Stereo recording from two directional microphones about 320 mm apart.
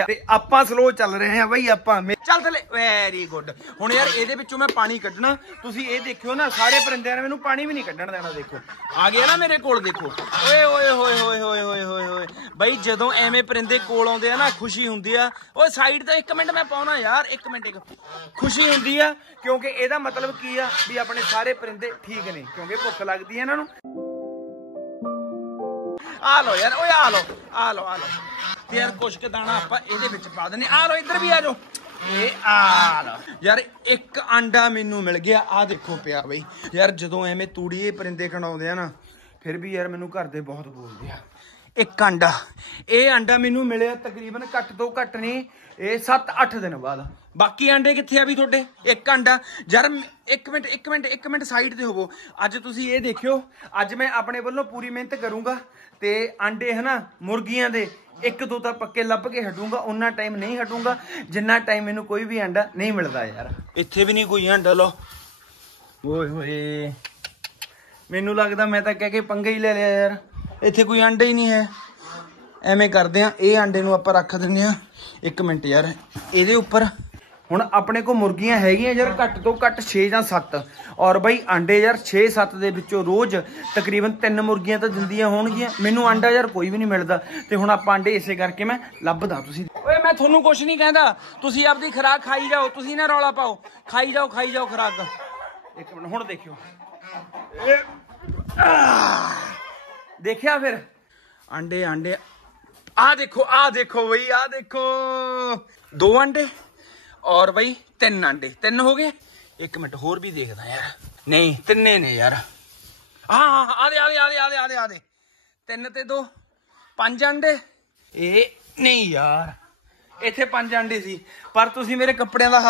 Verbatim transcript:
ਤੇ ਆਪਾਂ ਸਲੋ ਚੱਲ ਰਹੇ ਆ ਬਈ ਆਪਾਂ ਚੱਲ ਥੱਲੇ ਵੈਰੀ ਗੁੱਡ। ਹੁਣ ਯਾਰ ਇਹਦੇ ਵਿੱਚੋਂ ਮੈਂ ਪਾਣੀ ਕੱਢਣਾ, ਤੁਸੀਂ ਇਹ ਦੇਖਿਓ ਨਾ ਸਾਰੇ ਪਰਿੰਦਿਆਂ ਨੇ ਮੈਨੂੰ ਪਾਣੀ ਵੀ ਨਹੀਂ ਕੱਢਣ ਦੇਣਾ। ਦੇਖੋ ਆ ਗਿਆ ਨਾ ਮੇਰੇ ਕੋਲ, ਦੇਖੋ ਓਏ ਓਏ ਹੋਏ ਹੋਏ ਹੋਏ ਹੋਏ ਹੋਏ ਹੋਏ ਬਈ ਜਦੋਂ ਐਵੇਂ ਪਰਿੰਦੇ ਕੋਲ ਆਉਂਦੇ ਆ ਨਾ ਖੁਸ਼ੀ ਹੁੰਦੀ ਆ। ਓਏ ਸਾਈਡ ਤੇ ਇੱਕ ਮਿੰਟ ਮੈਂ ਪਾਉਣਾ ਯਾਰ, ਇੱਕ ਮਿੰਟ ਇੱਕ ਖੁਸ਼ੀ ਹੁੰਦੀ ਆ ਕਿਉਂਕਿ ਇਹਦਾ ਮਤਲਬ ਕੀ ਆ ਵੀ ਆਪਣੇ ਸਾਰੇ ਪਰਿੰਦੇ ਠੀਕ ਨੇ ਕਿਉਂਕਿ ਭੁੱਖ ਲੱਗਦੀ ਹੈ ਇਹਨਾਂ ਨੂੰ। ਆ ਲੋ ਯਾਰ ਓਏ ਆ ਲੋ ਆ ਲੋ ਆ ਲੋ ਤੇ ਯਾਰ ਕੁਛ ਕੁ ਦਾਣਾ ਆਪਾਂ ਇਹਦੇ ਵਿੱਚ ਪਾ ਦਿੰਦੇ। ਆ ਲੋ ਇੱਧਰ ਵੀ ਆ ਜਾਓ। ਇਹ ਆ ਲੋ ਯਾਰ ਇੱਕ ਆਂਡਾ ਮੈਨੂੰ ਮਿਲ ਗਿਆ, ਆ ਦੇਖੋ ਪਿਆ ਬਈ। ਯਾਰ ਜਦੋਂ ਐਵੇਂ ਤੂੜੀਏ ਪਰਿੰਦੇ ਖਣਾਉਂਦੇ ਆ ਨਾ ਫਿਰ ਵੀ ਯਾਰ ਮੈਨੂੰ ਘਰ ਦੇ ਬਹੁਤ ਬੋਲਦੇ ਆ। ਇੱਕ ਆਂਡਾ, ਇਹ ਆਂਡਾ ਮੈਨੂੰ ਮਿਲਿਆ ਤਕਰੀਬਨ ਘੱਟ ਤੋਂ ਘੱਟ ਨਹੀਂ ਇਹ ਸੱਤ ਅੱਠ ਦਿਨ ਬਾਅਦ। ਬਾਕੀ ਆਂਡੇ ਕਿੱਥੇ ਆ ਵੀ ਤੁਹਾਡੇ? ਇੱਕ ਆਂਡਾ ਯਾਰ ਇੱਕ ਮਿੰਟ ਇੱਕ ਮਿੰਟ ਇੱਕ ਮਿੰਟ ਸਾਈਡ ਤੇ ਹੋਵੋ। ਅੱਜ ਤੁਸੀਂ ਇਹ ਦੇਖਿਓ, ਅੱਜ ਮੈਂ ਆਪਣੇ ਵੱਲੋਂ ਪੂਰੀ ਮਿਹਨਤ ਕਰੂੰਗਾ ਤੇ ਆਂਡੇ ਹਨਾ ਮੁਰਗੀਆਂ ਦੇ ਇੱਕ ਦੋ ਤਾਂ ਪੱਕੇ ਲੱਭ ਕੇ ਹਟੂੰਗਾ। ਉਹਨਾਂ ਟਾਈਮ ਨਹੀਂ ਹਟੂੰਗਾ ਜਿੰਨਾ ਟਾਈਮ ਮੈਨੂੰ ਕੋਈ ਵੀ ਆਂਡਾ ਨਹੀਂ ਮਿਲਦਾ। ਯਾਰ ਇੱਥੇ ਵੀ ਨਹੀਂ ਕੋਈ ਆਂਡਾ। ਲੋ ਓਏ ਹੋਏ ਮੈਨੂੰ ਲੱਗਦਾ ਮੈਂ ਤਾਂ ਕਹਿ ਕੇ ਪੰਗਾ ਹੀ ਲੈ ਲਿਆ ਯਾਰ, ਇੱਥੇ ਕੋਈ ਆਂਡਾ ਹੀ ਨਹੀਂ ਹੈ। ਐਵੇਂ ਕਰਦੇ ਆ, ਇਹ ਆਂਡੇ ਨੂੰ ਆਪਾਂ ਰੱਖ ਦਿੰਦੇ ਆ। ਇੱਕ ਮਿੰਟ ਯਾਰ ਇਹਦੇ ਉੱਪਰ ਹੁਣ ਆਪਣੇ ਕੋਲ ਮੁਰਗੀਆਂ ਹੈਗੀਆਂ ਯਾਰ ਘੱਟ ਤੋਂ ਘੱਟ ਛੇ ਜਾਂ ਸੱਤ ਔਰ ਬਈ ਆਂਡੇ ਯਾਰ ਛੇ ਸੱਤ ਦੇ ਵਿੱਚੋਂ ਰੋਜ਼ ਤਕਰੀਬਨ ਤਿੰਨ ਮੁਰਗੀਆਂ ਤਾਂ ਦਿੰਦੀਆਂ ਹੋਣਗੀਆਂ। ਮੈਨੂੰ ਆਂਡਾ ਯਾਰ ਕੋਈ ਵੀ ਨਹੀਂ ਮਿਲਦਾ ਤੇ ਹੁਣ ਆਪਾਂ ਆਂਡੇ ਇਸੇ ਕਰਕੇ ਮੈਂ ਲੱਭਦਾ। ਤੁਸੀਂ ਓਏ ਮੈਂ ਤੁਹਾਨੂੰ ਕੁਛ ਨਹੀਂ ਕਹਿੰਦਾ, ਤੁਸੀਂ ਆਪਦੀ ਖੁਰਾਕ ਖਾਈ ਜਾਓ, ਤੁਸੀਂ ਨਾ ਰੌਲਾ ਪਾਓ, ਖਾਈ ਜਾਓ ਖਾਈ ਜਾਓ ਖੁਰਾਕ। ਇੱਕ ਮਿੰਟ ਹੁਣ ਦੇਖਿਓ, ਦੇਖਿਆ ਫਿਰ ਆਂਡੇ ਆਂਡੇ ਆ ਦੇਖੋ ਆ ਦੇਖੋ ਬਈ ਆ ਦੇਖੋ ਦੋ ਆਂਡੇ ਔਰ ਬਈ ਤਿੰਨ ਆਂਡੇ, ਤਿੰਨ ਹੋ ਗਏ। ਇੱਕ ਮਿੰਟ ਹੋਰ ਵੀ ਦੇਖਦਾ ਯਾਰ, ਨਹੀਂ ਤਿੰਨੇ ਨੇ ਯਾਰ। ਹਾਂ ਹਾਂ ਆ ਦੇ ਆ ਦੇ ਆ ਦੇ ਆ ਦੇ ਆ ਦੇ ਆ ਦੇ ਤਿੰਨ ਤੇ ਦੋ ਪੰਜ ਆਂਡੇ। ਇਹ ਨਹੀਂ ਯਾਰ ਇੱਥੇ ਪੰਜ ਆਂਡੇ ਸੀ ਪਰ ਤੁਸੀਂ ਮੇਰੇ ਕੱਪੜਿਆਂ ਦਾ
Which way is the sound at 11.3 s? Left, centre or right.
Centre.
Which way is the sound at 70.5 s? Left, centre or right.
Left.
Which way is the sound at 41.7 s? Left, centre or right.
Centre.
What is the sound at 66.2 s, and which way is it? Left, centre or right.
Speech, centre.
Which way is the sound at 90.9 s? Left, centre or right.
Left.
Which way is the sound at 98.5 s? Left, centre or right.
Left.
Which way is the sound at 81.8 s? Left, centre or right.
Centre.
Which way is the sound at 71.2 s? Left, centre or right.
Left.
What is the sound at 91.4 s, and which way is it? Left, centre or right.
A man's voice, centre.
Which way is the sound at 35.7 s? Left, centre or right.
Centre.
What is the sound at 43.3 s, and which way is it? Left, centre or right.
Speech, left.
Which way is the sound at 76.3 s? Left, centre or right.
Centre.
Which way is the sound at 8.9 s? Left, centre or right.
Left.